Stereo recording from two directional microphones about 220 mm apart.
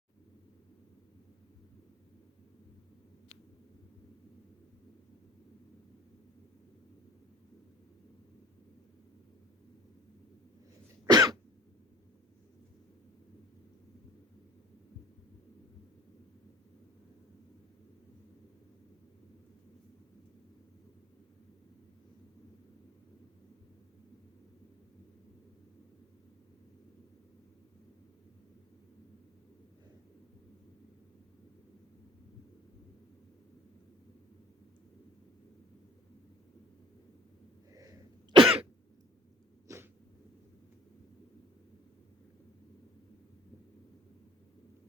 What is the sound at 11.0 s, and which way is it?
Cough, 15° right (ahead or behind).